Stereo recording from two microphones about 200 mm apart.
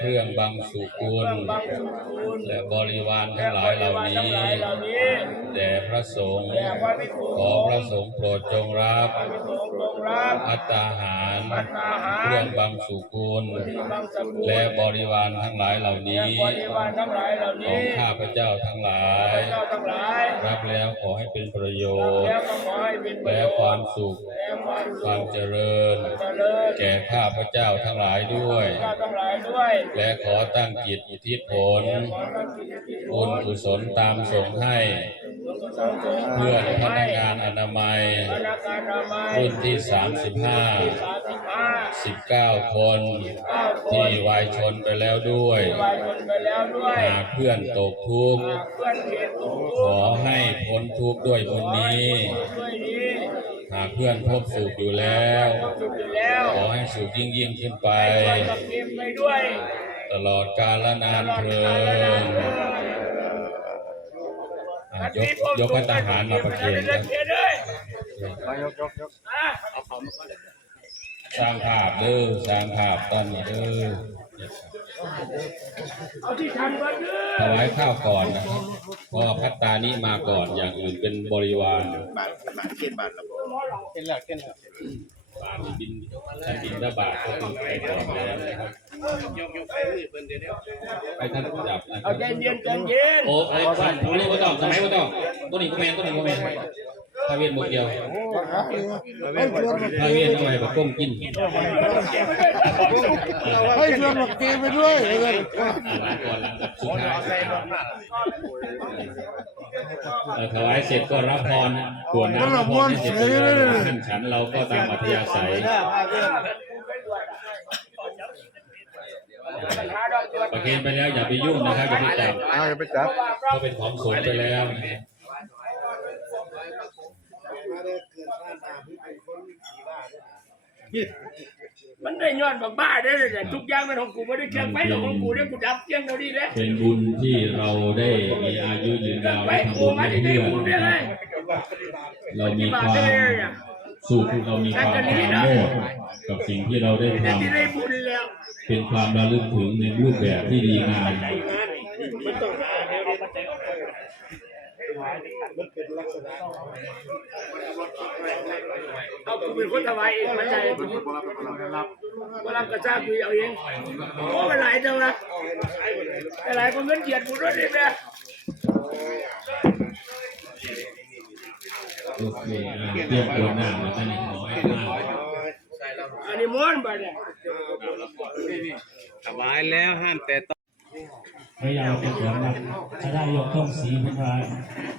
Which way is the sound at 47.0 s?
50° right (ahead or behind).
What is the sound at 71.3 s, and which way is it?
A man's voice, 45° right (ahead or behind).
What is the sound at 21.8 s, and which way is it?
A man's voice, 50° right (ahead or behind).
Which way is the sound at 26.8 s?
50° right (ahead or behind).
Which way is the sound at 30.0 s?
50° right (ahead or behind).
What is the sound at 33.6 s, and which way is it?
Speech, 50° right (ahead or behind).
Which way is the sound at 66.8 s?
Centre (ahead or behind).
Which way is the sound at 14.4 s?
50° right (ahead or behind).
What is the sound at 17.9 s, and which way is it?
A man's voice, 45° right (ahead or behind).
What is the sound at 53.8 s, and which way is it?
A man's voice, 50° right (ahead or behind).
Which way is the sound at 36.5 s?
50° right (ahead or behind).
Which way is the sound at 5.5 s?
50° right (ahead or behind).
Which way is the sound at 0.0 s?
50° right (ahead or behind).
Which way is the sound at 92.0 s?
15° right (ahead or behind).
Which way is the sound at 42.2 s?
50° right (ahead or behind).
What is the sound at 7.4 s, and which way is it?
A man's voice, 50° right (ahead or behind).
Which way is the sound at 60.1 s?
50° right (ahead or behind).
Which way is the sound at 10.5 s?
50° right (ahead or behind).